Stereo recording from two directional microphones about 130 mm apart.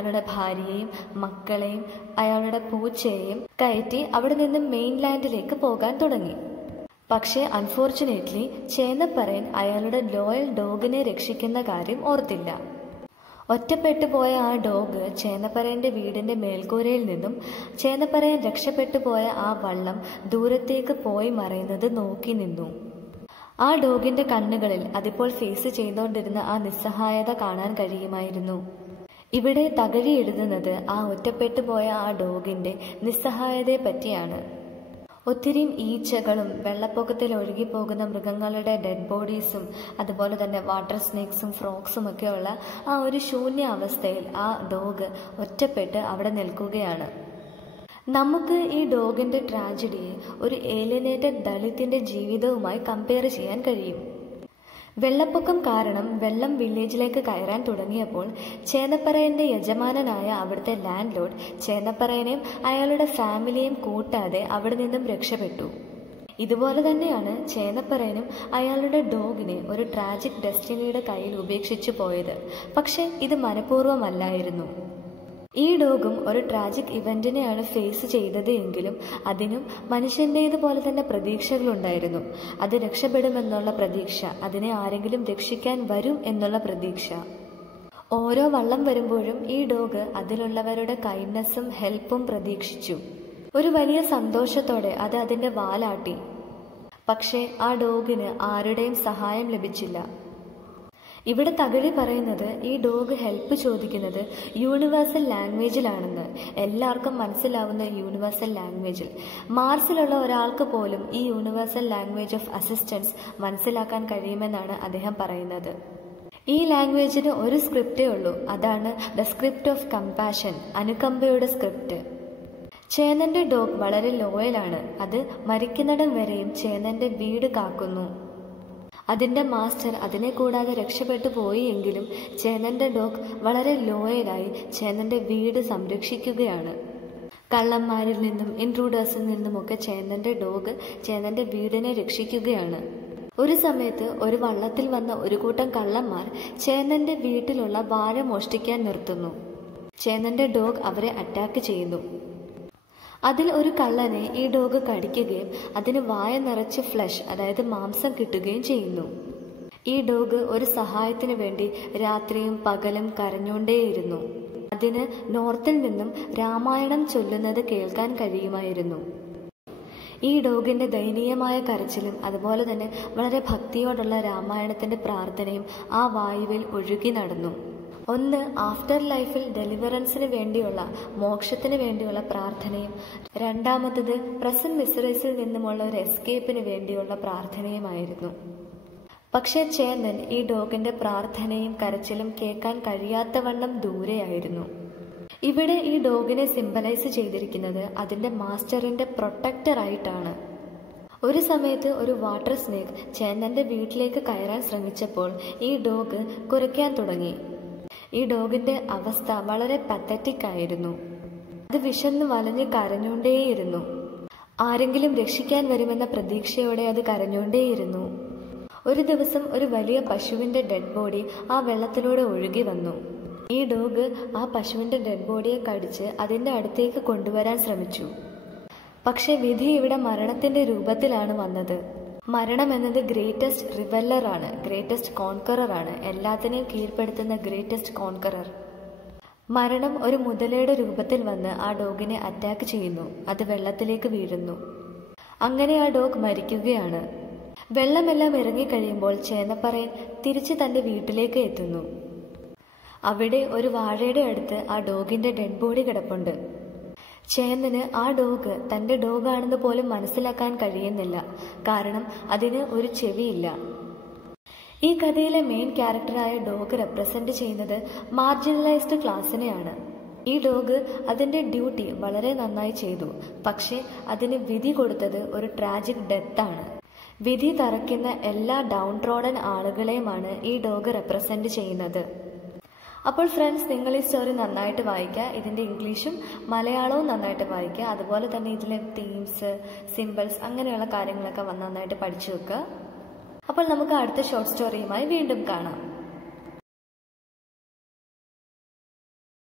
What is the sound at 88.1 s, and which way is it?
A woman's voice, 25° left (ahead or behind).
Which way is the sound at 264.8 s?
15° left (ahead or behind).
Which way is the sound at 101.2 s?
20° left (ahead or behind).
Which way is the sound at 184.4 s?
20° left (ahead or behind).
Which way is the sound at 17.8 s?
20° left (ahead or behind).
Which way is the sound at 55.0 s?
25° left (ahead or behind).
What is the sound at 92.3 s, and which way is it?
A woman's voice, 25° left (ahead or behind).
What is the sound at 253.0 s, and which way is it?
A woman's voice, 15° left (ahead or behind).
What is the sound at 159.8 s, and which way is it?
A woman's voice, 25° left (ahead or behind).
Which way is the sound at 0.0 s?
30° left (ahead or behind).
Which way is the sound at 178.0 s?
20° left (ahead or behind).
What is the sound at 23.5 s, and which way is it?
A woman's voice, 25° left (ahead or behind).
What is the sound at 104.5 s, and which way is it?
A woman's voice, 15° left (ahead or behind).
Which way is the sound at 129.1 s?
30° left (ahead or behind).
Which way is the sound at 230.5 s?
25° left (ahead or behind).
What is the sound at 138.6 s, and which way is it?
A woman's voice, 30° left (ahead or behind).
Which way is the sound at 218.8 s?
25° left (ahead or behind).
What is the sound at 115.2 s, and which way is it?
A woman's voice, 25° left (ahead or behind).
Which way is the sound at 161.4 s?
25° left (ahead or behind).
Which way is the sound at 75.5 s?
25° left (ahead or behind).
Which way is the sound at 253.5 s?
10° left (ahead or behind).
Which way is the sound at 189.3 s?
25° left (ahead or behind).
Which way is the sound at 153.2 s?
25° left (ahead or behind).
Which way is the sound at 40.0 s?
25° left (ahead or behind).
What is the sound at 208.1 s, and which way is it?
A woman's voice, 25° left (ahead or behind).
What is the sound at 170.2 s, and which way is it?
A woman's voice, 25° left (ahead or behind).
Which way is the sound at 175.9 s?
25° left (ahead or behind).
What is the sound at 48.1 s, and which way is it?
A woman's voice, 20° left (ahead or behind).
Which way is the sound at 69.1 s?
30° left (ahead or behind).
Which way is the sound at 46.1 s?
20° left (ahead or behind).